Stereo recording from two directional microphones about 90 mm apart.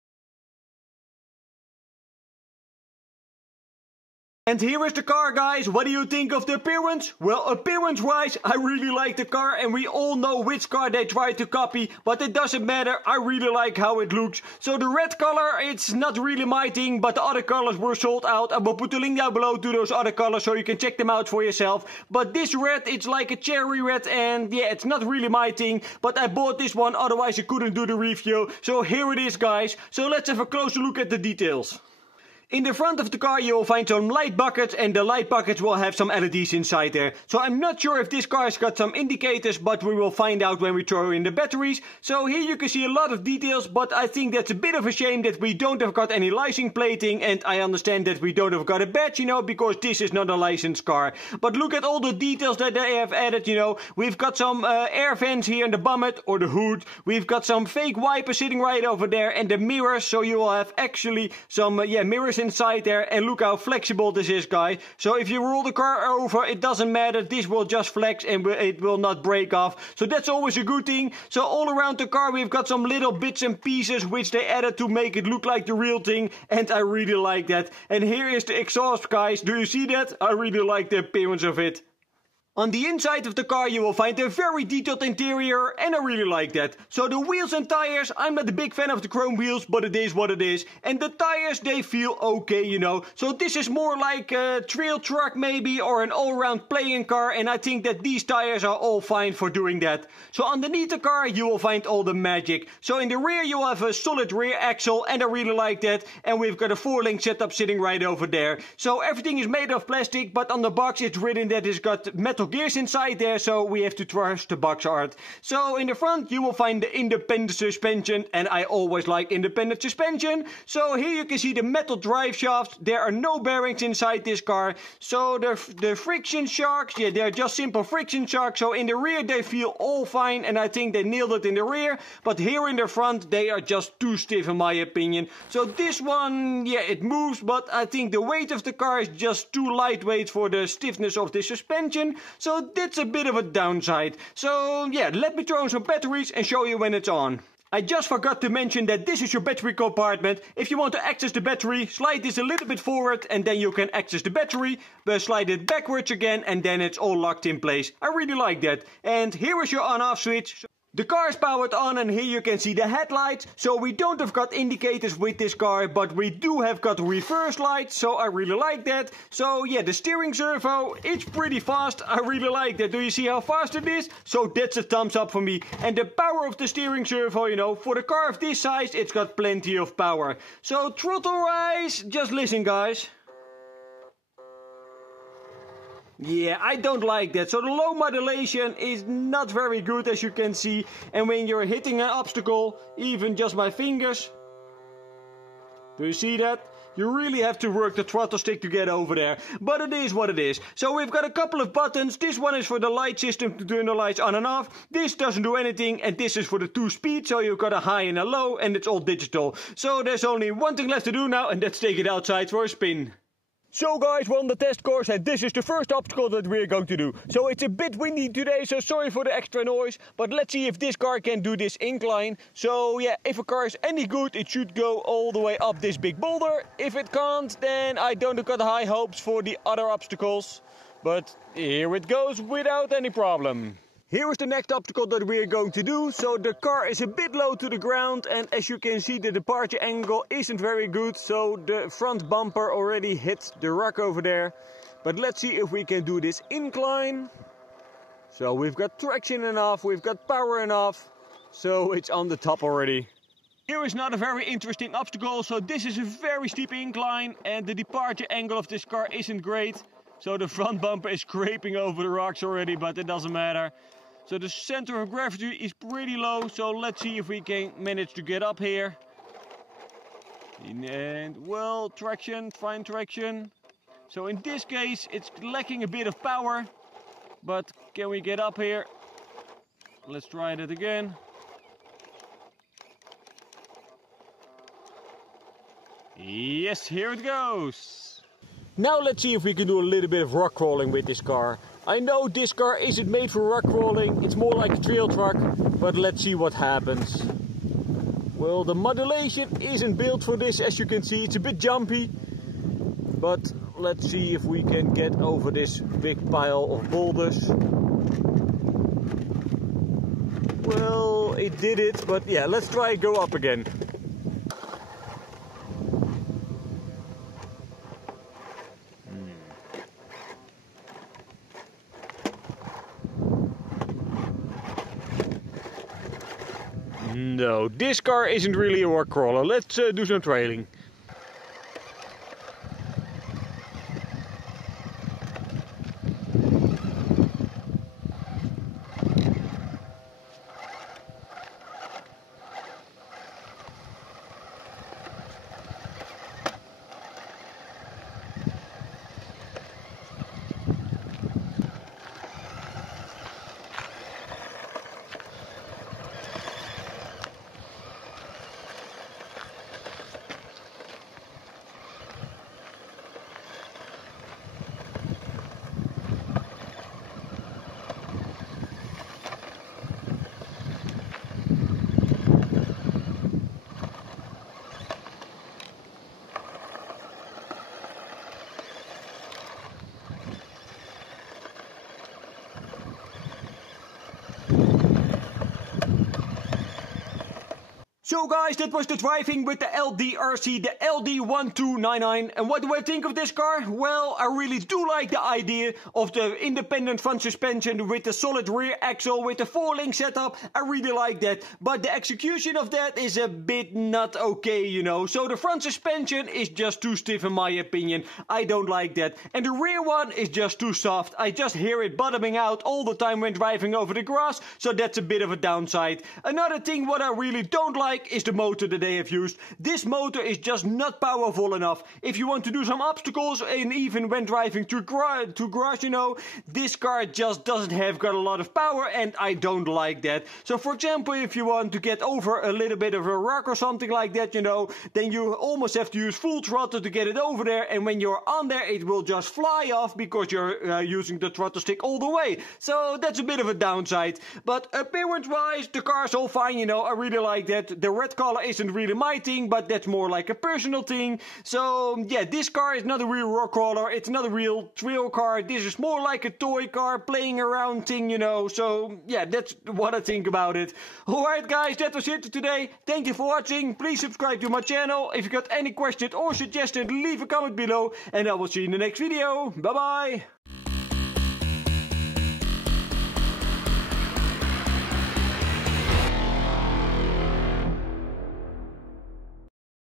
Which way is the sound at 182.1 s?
20° left (ahead or behind).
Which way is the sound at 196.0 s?
60° right (ahead or behind).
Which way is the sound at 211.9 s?
10° left (ahead or behind).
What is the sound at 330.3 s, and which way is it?
Speech, centre (ahead or behind).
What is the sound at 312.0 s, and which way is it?
Speech, 35° left (ahead or behind).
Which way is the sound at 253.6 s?
5° right (ahead or behind).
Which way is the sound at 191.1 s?
25° right (ahead or behind).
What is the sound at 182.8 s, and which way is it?
Speech, 15° right (ahead or behind).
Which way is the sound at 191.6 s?
50° right (ahead or behind).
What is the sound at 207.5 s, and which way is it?
Speech, 10° right (ahead or behind).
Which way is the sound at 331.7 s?
5° left (ahead or behind).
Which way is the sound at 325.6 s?
35° left (ahead or behind).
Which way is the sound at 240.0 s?
30° left (ahead or behind).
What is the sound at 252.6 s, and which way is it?
Speech, 25° left (ahead or behind).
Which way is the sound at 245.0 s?
45° left (ahead or behind).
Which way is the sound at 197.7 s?
5° right (ahead or behind).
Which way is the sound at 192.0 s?
55° right (ahead or behind).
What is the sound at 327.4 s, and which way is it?
Speech, centre (ahead or behind).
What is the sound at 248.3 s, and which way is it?
Speech, 40° left (ahead or behind).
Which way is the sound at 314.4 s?
45° right (ahead or behind).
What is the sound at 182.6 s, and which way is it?
A man's voice, 30° right (ahead or behind).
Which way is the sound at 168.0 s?
20° right (ahead or behind).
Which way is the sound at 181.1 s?
10° left (ahead or behind).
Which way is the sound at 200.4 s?
5° right (ahead or behind).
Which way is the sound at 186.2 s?
35° right (ahead or behind).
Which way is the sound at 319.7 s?
20° left (ahead or behind).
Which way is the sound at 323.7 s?
10° right (ahead or behind).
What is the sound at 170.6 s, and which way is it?
A man's voice, 15° right (ahead or behind).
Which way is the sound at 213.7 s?
25° left (ahead or behind).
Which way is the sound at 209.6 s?
5° right (ahead or behind).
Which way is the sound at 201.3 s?
5° left (ahead or behind).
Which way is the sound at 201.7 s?
20° right (ahead or behind).